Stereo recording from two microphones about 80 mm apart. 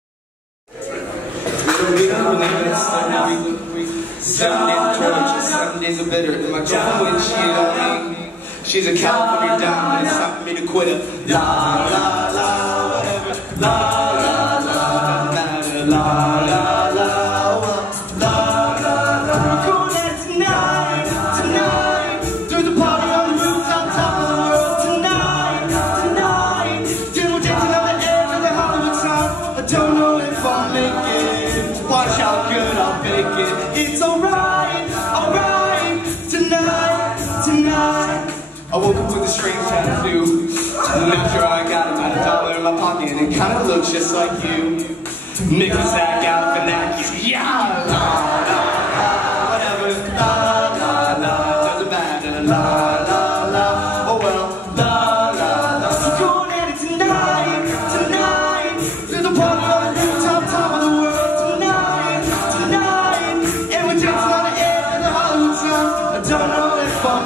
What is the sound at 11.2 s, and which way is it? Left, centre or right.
Choir, left.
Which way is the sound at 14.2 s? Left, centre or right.
Left.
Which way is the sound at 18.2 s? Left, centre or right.
Left.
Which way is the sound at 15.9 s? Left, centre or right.
Left.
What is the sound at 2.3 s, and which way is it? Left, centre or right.
A capella, left.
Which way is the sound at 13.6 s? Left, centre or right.
Left.